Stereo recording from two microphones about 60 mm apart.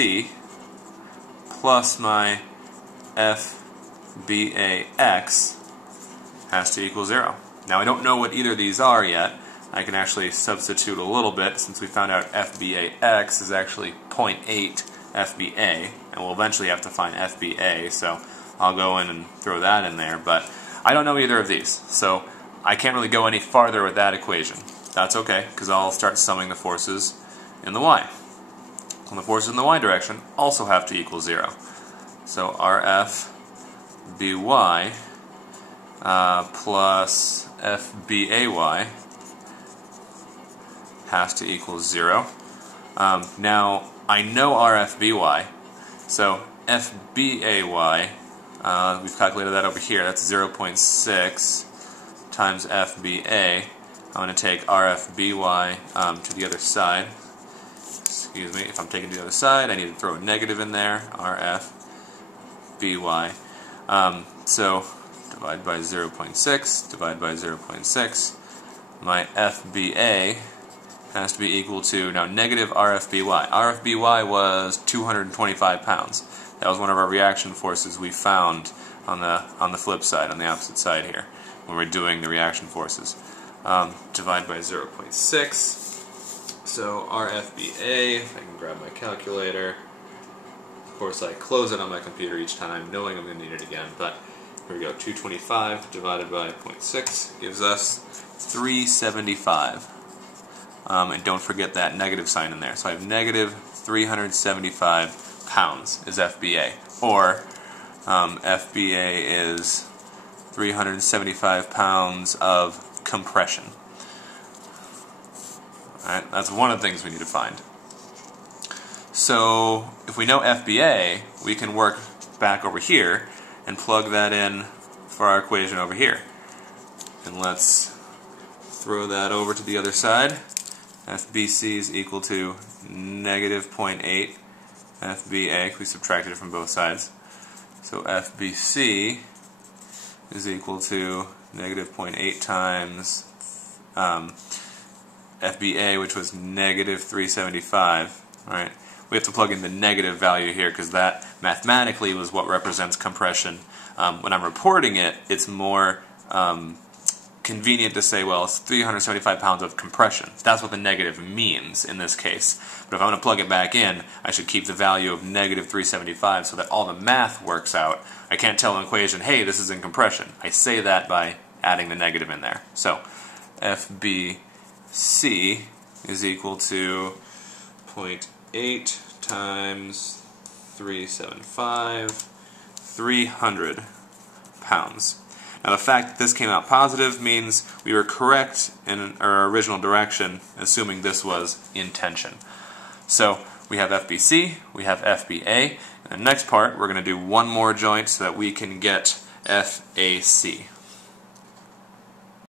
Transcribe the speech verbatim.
C plus my F B A X has to equal zero. Now I don't know what either of these are yet. I can actually substitute a little bit since we found out F B A X is actually zero point eight F B A, and we'll eventually have to find F B A, so I'll go in and throw that in there, but I don't know either of these, so I can't really go any farther with that equation. That's okay, because I'll start summing the forces in the y. And the forces in the y direction also have to equal zero. So R F B Y uh, plus F B A Y has to equal zero. Um, now, I know R F B Y, so F B A Y, uh, we've calculated that over here, that's zero point six times F B A. I'm going to take R F B Y um, to the other side. Excuse me, if I'm taking to the other side, I need to throw a negative in there, R F B Y. Um, so, divide by zero point six, divide by zero point six. My F B A has to be equal to, now, negative R F B Y. R F B Y was two hundred twenty-five pounds. That was one of our reaction forces we found on the on the flip side, on the opposite side here, when we're doing the reaction forces. Um, divide by zero point six. So R F B A, if I can grab my calculator. Of course, I close it on my computer each time, knowing I'm going to need it again. But here we go, two hundred twenty-five divided by zero point six gives us three hundred seventy-five. Um, and don't forget that negative sign in there. So I have negative three hundred seventy-five pounds is F B A. Or um, F B A is three hundred seventy-five pounds of compression. Alright, that's one of the things we need to find. So if we know F B A, we can work back over here and plug that in for our equation over here. And let's throw that over to the other side. F B C is equal to negative zero point eight F B A, we subtracted it from both sides. So F B C is equal to negative zero point eight times um, F B A, which was negative three hundred seventy-five. All right, we have to plug in the negative value here because that mathematically was what represents compression. Um, when I'm reporting it, it's more um, convenient to say, well, it's three hundred seventy-five pounds of compression. That's what the negative means in this case. But if I want to plug it back in, I should keep the value of negative three hundred seventy-five so that all the math works out. I can't tell an equation, hey, this is in compression. I say that by adding the negative in there. So F B C is equal to zero point eight times three hundred seventy-five, three hundred pounds. Now the fact that this came out positive means we were correct in our original direction, assuming this was in tension. So we have F B C, we have F B A. In the next part, we're going to do one more joint so that we can get F A C.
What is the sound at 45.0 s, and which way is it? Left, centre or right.
Speech, left.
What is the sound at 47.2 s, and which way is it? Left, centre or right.
Speech, left.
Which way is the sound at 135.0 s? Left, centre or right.
Left.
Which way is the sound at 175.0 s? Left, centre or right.
Left.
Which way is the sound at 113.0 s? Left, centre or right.
Left.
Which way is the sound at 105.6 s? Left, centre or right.
Left.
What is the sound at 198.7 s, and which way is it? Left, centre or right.
Speech, left.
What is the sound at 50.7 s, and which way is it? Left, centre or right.
Speech, left.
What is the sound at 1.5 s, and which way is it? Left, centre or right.
Speech, left.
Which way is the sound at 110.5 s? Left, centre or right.
Left.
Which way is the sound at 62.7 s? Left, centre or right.
Left.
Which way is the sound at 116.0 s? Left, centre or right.
Left.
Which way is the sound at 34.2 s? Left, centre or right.
Left.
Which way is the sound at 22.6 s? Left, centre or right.
Left.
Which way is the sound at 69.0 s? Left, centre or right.
Left.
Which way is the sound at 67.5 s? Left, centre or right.
Left.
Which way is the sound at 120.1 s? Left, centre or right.
Left.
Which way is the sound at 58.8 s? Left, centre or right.
Left.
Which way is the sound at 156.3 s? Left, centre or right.
Left.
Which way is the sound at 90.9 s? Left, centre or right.
Left.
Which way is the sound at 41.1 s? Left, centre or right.
Left.